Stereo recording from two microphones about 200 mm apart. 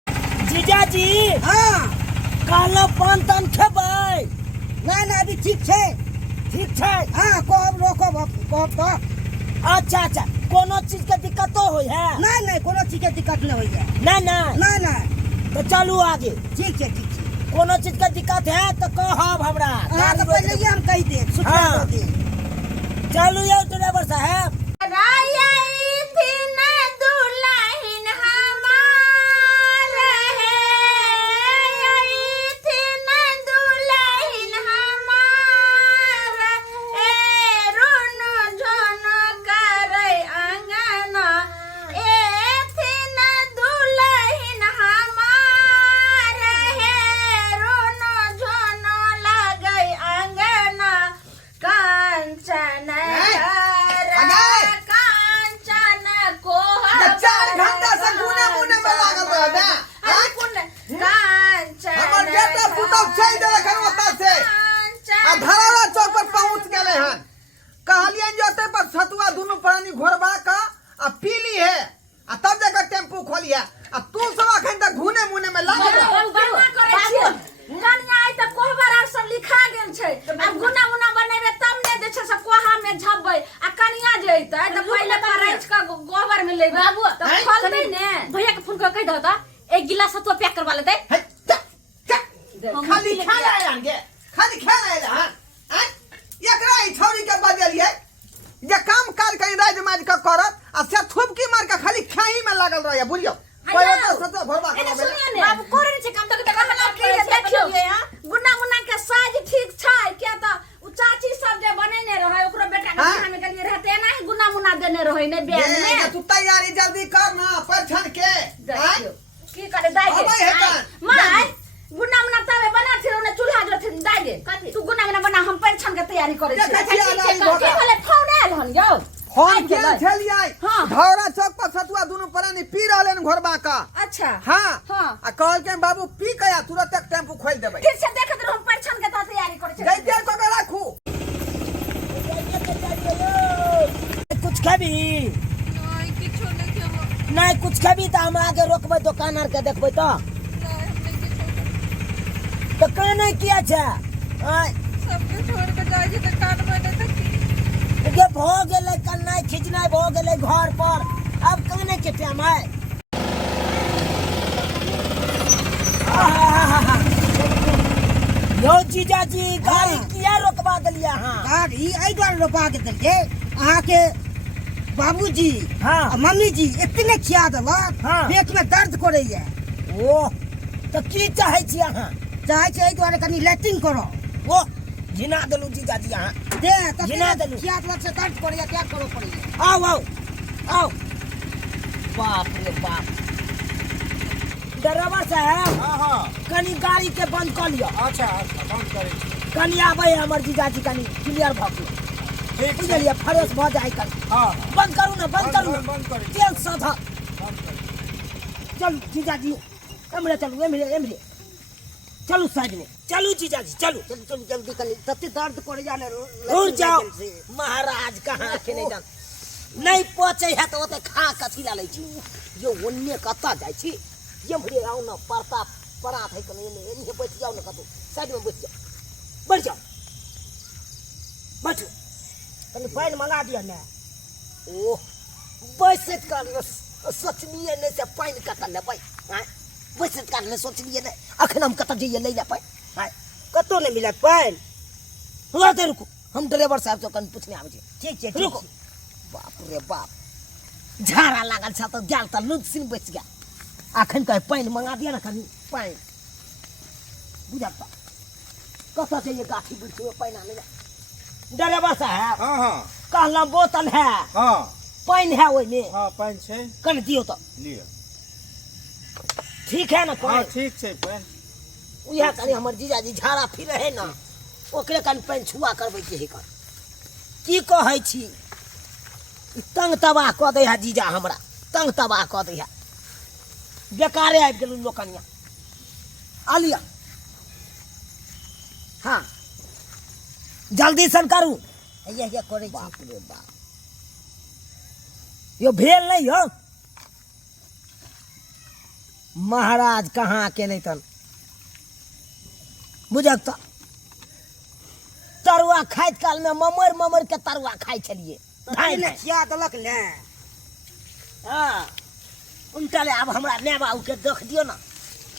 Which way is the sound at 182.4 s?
30° right (ahead or behind).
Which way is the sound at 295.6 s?
15° left (ahead or behind).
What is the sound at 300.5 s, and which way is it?
Speech, 15° left (ahead or behind).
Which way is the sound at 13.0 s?
30° right (ahead or behind).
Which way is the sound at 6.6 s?
10° left (ahead or behind).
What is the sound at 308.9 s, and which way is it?
Speech, 15° right (ahead or behind).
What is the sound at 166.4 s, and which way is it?
Vehicle, 15° left (ahead or behind).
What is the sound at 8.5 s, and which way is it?
Speech, 30° right (ahead or behind).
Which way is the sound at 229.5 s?
15° left (ahead or behind).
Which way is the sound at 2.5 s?
15° left (ahead or behind).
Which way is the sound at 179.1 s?
30° right (ahead or behind).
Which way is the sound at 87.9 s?
10° right (ahead or behind).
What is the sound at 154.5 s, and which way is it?
Speech, centre (ahead or behind).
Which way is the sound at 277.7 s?
Centre (ahead or behind).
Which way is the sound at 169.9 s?
15° right (ahead or behind).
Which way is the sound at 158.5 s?
15° left (ahead or behind).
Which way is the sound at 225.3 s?
15° left (ahead or behind).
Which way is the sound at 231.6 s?
15° left (ahead or behind).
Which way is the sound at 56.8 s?
15° right (ahead or behind).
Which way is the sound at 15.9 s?
Centre (ahead or behind).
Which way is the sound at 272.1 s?
Centre (ahead or behind).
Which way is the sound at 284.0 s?
Centre (ahead or behind).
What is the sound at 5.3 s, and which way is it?
Speech, 15° right (ahead or behind).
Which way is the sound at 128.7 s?
30° right (ahead or behind).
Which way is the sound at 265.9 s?
20° right (ahead or behind).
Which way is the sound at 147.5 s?
15° left (ahead or behind).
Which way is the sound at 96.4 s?
30° left (ahead or behind).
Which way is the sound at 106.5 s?
Centre (ahead or behind).